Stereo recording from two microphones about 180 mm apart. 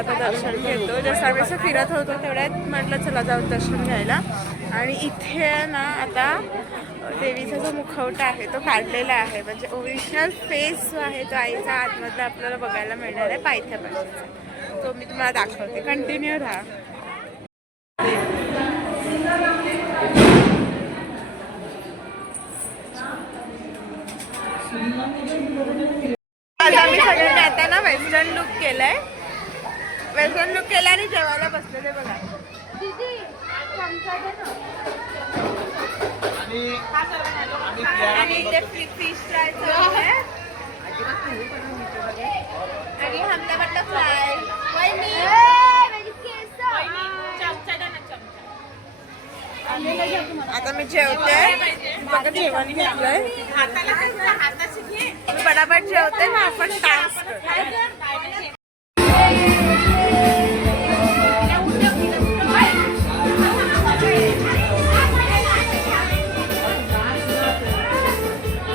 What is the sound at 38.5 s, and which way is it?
Speech, 45° right (ahead or behind).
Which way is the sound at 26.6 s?
Centre (ahead or behind).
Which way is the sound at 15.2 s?
Centre (ahead or behind).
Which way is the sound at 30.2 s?
Centre (ahead or behind).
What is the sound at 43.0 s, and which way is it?
Speech, 45° right (ahead or behind).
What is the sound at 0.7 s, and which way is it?
Speech, centre (ahead or behind).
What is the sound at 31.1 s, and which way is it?
A woman's voice, 15° right (ahead or behind).